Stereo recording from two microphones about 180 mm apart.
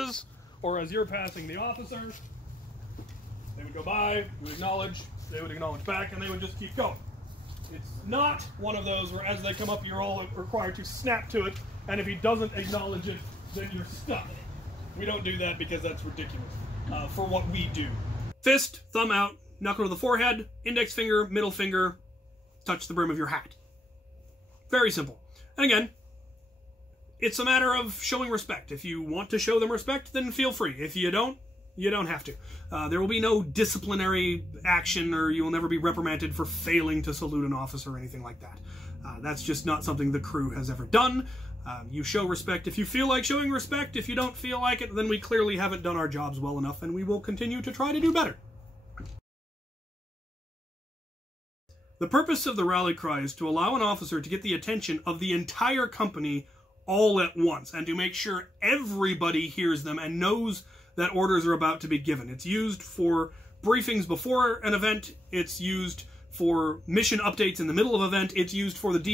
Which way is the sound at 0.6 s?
35° left (ahead or behind).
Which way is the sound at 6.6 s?
20° right (ahead or behind).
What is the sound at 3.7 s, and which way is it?
Speech, 40° left (ahead or behind).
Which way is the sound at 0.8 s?
60° left (ahead or behind).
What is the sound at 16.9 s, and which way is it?
Speech, 35° left (ahead or behind).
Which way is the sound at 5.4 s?
10° left (ahead or behind).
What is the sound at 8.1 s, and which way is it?
A man's voice, 40° right (ahead or behind).